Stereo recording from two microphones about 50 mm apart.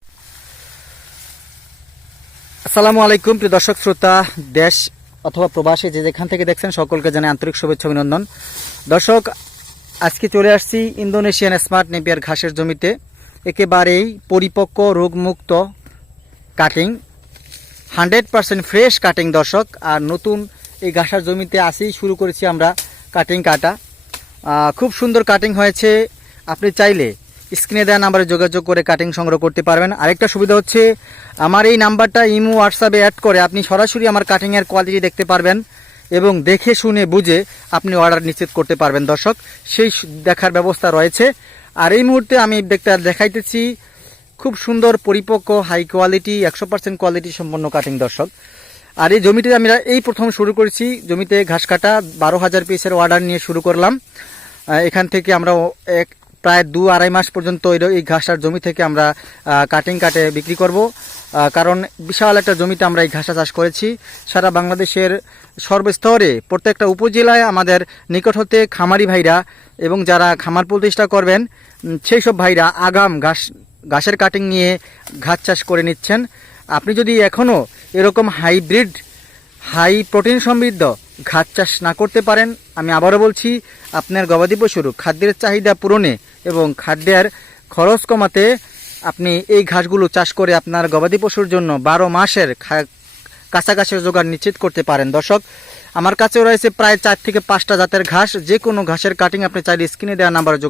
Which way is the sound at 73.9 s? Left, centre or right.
Centre.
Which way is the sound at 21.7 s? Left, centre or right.
Left.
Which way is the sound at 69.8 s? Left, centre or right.
Left.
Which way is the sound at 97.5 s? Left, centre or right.
Left.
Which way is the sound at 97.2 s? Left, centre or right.
Left.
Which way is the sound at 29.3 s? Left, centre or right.
Left.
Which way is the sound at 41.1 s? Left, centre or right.
Left.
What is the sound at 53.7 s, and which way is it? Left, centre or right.
Speech, left.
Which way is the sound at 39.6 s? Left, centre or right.
Left.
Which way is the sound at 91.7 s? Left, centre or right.
Centre.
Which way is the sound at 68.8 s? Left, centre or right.
Left.